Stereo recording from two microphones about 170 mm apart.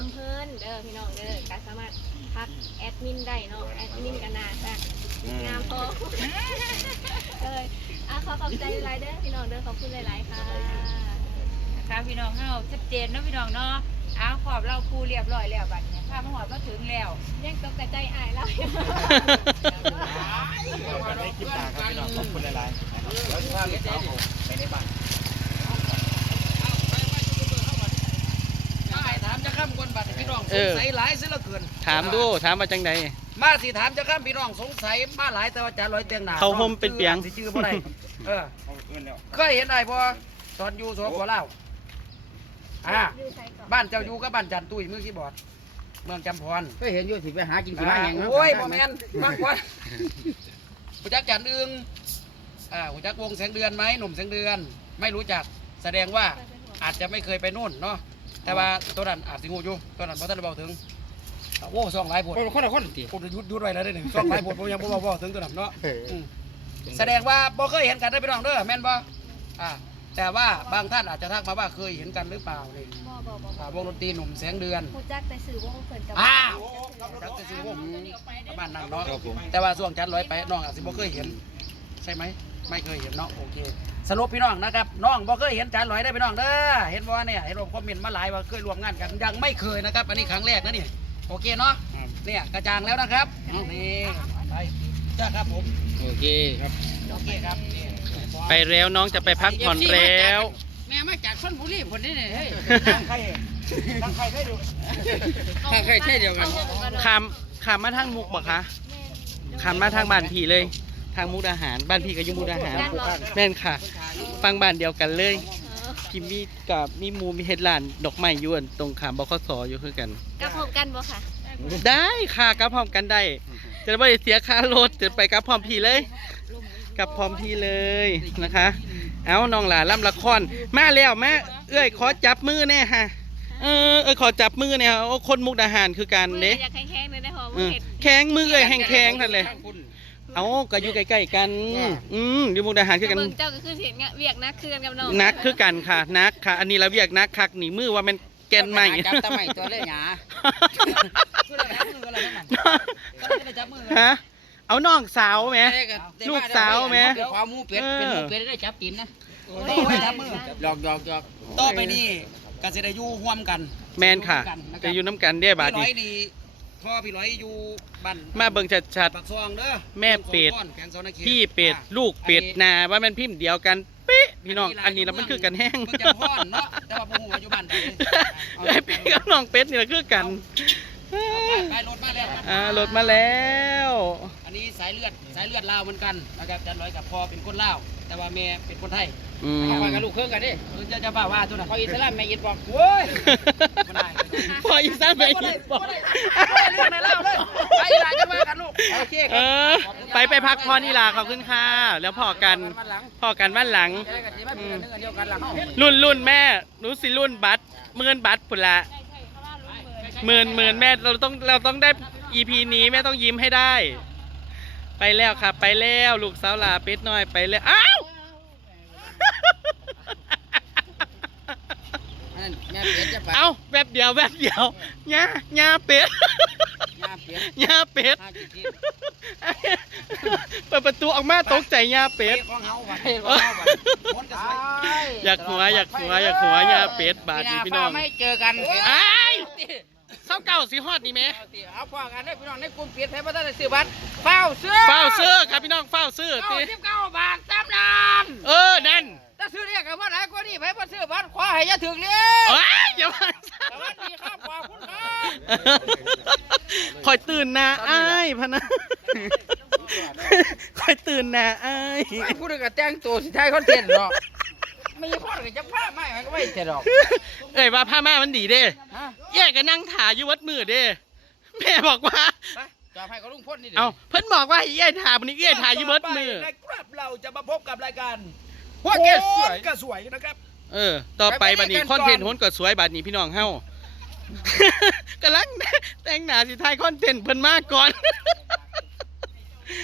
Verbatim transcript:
เพิ่นเด้อพี่น้องเด้อก็สามารถทักแอดมินได้เนาะแอดมินกันน่าจะงามพอเลยอ่ะขอขอบใจหลายเด้อพี่น้องเด้อขอบคุณหลายๆค่ะค่ะพี่น้องเฮาชัดเจนเนาะพี่น้องเนาะอ้าวขอบเราปูเรียบร้อยแล้วบัดนี้ข้ามาหอดมาถึงแล้วยังตกกระใจอายแล้วเราได้คลิปหน้าครับพี่น้องขอบคุณหลายๆนะครับแล้วที่ว่าลูกสาวผมไปในบ้านถามจะข้ามคนบัดพี่น้องสงสัยหลายเสียเหลือเกินถามดูถามมาจังใดมาสิถามจะข้ามพี่น้องสงสัยมาหลายแต่ว่าจะลอยเตียงหนาเขาห่มเป็นเปียงสิชื่อบ่ได้เออเคยเห็นได้พอตอนอยู่สปลาวอ่าบ้านเจ้าอยู่กับบ้านจันตุ้ยมือคีย์บอร์ดเมืองจำพรก็เห็นอยู่สิไปหากินกินมาอย่างโอ้ยพ่อแม่นมากกว่าหูจักจันอึงอ่าหูจักวงแสงเดือนไหมหนุ่มแสงเดือนไม่รู้จักแสดงว่าอาจจะไม่เคยไปนู่นเนาะแต่ว่าตัวนั้นอาจสิงูอยู่ตัวนั้นเพราะท่านบอกถึงโอ้ซองหลายผลคนละคนตีผมจะยุดยุดไว้แล้วได้หนึ่งซองหลายผลผมยังบอกบอกถึงตัวนั้นเนาะแสดงว่าบ่เคยเห็นกันได้ไปลองเด้อแม่นบ่อ่าแต่ว่าบางท่านอาจจะทักมาว่าเคยเห็นกันหรือเปล่านี่วงดนตรีหนุ่มแสงเดือนหูจักแต่สื่อวงเพิ่นกับอ้าวจักแต่สื่อวงประมาณนั้นเนาะแต่ว่าช่วงจัดร้อยไปน้องอาจจะบ่เคยเห็นใช่ไหมไม่เคยเห็นเนาะโอเคสรุปพี่น้องนะครับน้องบ่เคยเห็นจานลอยได้พี่น้องเด้อเห็นบ่เนี่ยเห็นผมคอมเมนต์มาหลายว่าเคยรวมงานกันยังไม่เคยนะครับอันนี้ครั้งแรกนะนี่โอเคเนาะเนี่ยกระจ่างแล้วนะครับนี่ไปจ้าครับผมโอเคครับโอเคครับไปแล้วน้องจะไปพักผ่อนแล้วแม่มาจากชลบุรีผลนี่เนี่ยทางใครทางใครได้ดูทางใครใช่เดียวกันขามขามมาทางมุกบ่คะขามมาทางบ้านพี่เลยทางมุกดาหารบ้านพี่กับยุมุกดาหารแม่นค่ะฟังบ้านเดียวกันเลยพี่มีกับมีมูมีเฮดลานดอกไม้ยวนตรงขามบขสอยู่คือกันกลับพร้อมกันบ่ค่ะได้ค่ะกลับพร้อมกันได้จะไม่เสียค่ารถจะไปกลับพร้อมพี่เลยกับพร้อมพี่เลยนะคะเอาน้องหลาล่ำละครมาแล้วแม่เอ้ยขอจับมือแน่ฮะเออเออขอจับมือเนี่ยโอ้คนมุกดาหารคือกันเด้แข็งแข็งเลยได้หอมแข็งมือเลยแข็งแข็งท่านเลยเอาก็อยู่ใกล้ๆกันอืมอยู่มุกดาหารคือกันเจ้าก็คือเห็นเวียกนักคือกันกับน้องนักคือกันค่ะนักค่ะอันนี้เราเวียกนักคักหนีมือว่ามันแกนใหม่จับตาใหม่ตัวเล่ยหยาฮะเอาน้องสาวไหมลูกสาวไหมความมูเป็ดเป็นมูเป็ดได้จับตีนนะจับมือหยอกหยอกหยอกต่อไปนี่ก็จะได้อยู่ร่วมกันแมนค่ะจะอยู่น้ำกันได้บาดนี้พ่อพี่ร้อยอยู่บ้านมาเบิ่งชัดๆแม่เป็ดพี่เป็ดลูกเป็ดนาว่ามันพิมพ์เดียวกันเป๊ะพี่น้องอันนี้เรามันคือกันแห้งแต่ว่าผมอยู่บ้านไอ้เป็ดกับน้องเป็ดนี่เราคือกันไปรถมาแล้วอ่ารถมาแล้วอันนี้สายเลือดสายเลือดลาวเหมือนกันนะครับจันร้อยกับพ่อเป็นคนลาวแต่ว่าแม่เป็นคนไทยพ่อกับลูกเครื่องกันดิจะจะบ่าว่าตัวนั้นพ่ออิสลามแม่อิดบอกโว้ยพ่ออิสลามแม่อิดบอกเรื่องในลาวเลยไปหลานจะมากันลูกโอเคเออไปไปพักผ่อนนี่ล่ะขอบคุณค่ะแล้วพอกันพอกันบ้านหลังรุ่นรุ่นแม่รู้สิรุ่นบัตรเมื่อนบัตรผุละหมื่นหมื่นแม่เราต้องเราต้องได้ อี พี นี้แม่ต้องยิ้มให้ได้ไปแล้วค่ะไปแล้วลูกสาวลาเป็ดน้อยไปแล้วอ้าวเอาแบบเดียวแบบเดียวหญ้าหญ้าเป็ดหญ้าเป็ดเปิดประตูออกมาตกใจหญ้าเป็ดอยากหัวอยากหัวอยากหัวหญ้าเป็ดบาดนี้พี่น้องไม่เจอกันเศร้าเก่าสีฮอดนี่ไหมเอาพอกันได้พี่น้องในกลุ่มเปลี่ยนแทนว่าได้ซื้อบัตรเฝ้าซื้อเฝ้าซื้อครับพี่น้องเฝ้าซื้อตีสิบเก้าบาทสามล้านเออนั่นถ้าซื้อเนี่ยกับว่าไหนก็นี่ไปพอซื้อบัตรขอให้ยาถึงเลยเอ้ยอย่ามาสวัสดีครับขอบคุณครับคอยตื่นนะไอ้พนะคอยตื่นนะไอ้พูดถึงกับแต่งตัวสิท้ายคอนเทนต์เนาะไม่พอเลยจะผ้าไม้มันก็ไม่เจ็ดหรอกเอ้ยว่าผ้าไม้มันดีเด้แย่กันนั่งถ่ายอยู่วัดมือเด้แม่บอกว่าจะให้เขาลุงพ่นนี่เด้เอาเพิ่นบอกว่าแย่ถ่ายวันนี้แย่ถ่ายอยู่วัดมือนะครับเราจะมาพบกับรายการโหนก็สวยนะครับเออต่อไปบัดนี้คอนเทนต์โหนก็สวยบัดนี้พี่น้องเฮากำลังแต่งหน้าสิถ่ายคอนเทนต์เพิ่นมากก่อน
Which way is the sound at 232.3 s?
60° left (ahead or behind).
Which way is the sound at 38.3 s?
10° left (ahead or behind).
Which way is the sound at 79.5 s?
20° left (ahead or behind).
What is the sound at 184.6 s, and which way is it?
Speech, 45° left (ahead or behind).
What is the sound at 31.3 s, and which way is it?
Speech, centre (ahead or behind).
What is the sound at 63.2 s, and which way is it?
Speech, 20° left (ahead or behind).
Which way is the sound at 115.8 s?
20° left (ahead or behind).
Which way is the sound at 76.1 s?
25° left (ahead or behind).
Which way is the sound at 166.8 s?
70° left (ahead or behind).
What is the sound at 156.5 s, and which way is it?
Speech, 20° left (ahead or behind).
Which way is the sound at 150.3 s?
10° left (ahead or behind).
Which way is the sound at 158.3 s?
60° left (ahead or behind).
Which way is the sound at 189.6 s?
70° left (ahead or behind).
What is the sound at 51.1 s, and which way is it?
Speech, 20° left (ahead or behind).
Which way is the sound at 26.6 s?
45° left (ahead or behind).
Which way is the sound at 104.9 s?
60° left (ahead or behind).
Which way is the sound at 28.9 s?
25° left (ahead or behind).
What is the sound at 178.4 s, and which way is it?
Speech, 10° left (ahead or behind).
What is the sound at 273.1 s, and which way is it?
Speech, 15° left (ahead or behind).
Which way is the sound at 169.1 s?
60° left (ahead or behind).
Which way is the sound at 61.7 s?
25° left (ahead or behind).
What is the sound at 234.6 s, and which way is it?
Speech, 15° left (ahead or behind).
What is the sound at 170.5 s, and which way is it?
Speech, 70° left (ahead or behind).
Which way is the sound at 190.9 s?
25° left (ahead or behind).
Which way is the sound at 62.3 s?
60° left (ahead or behind).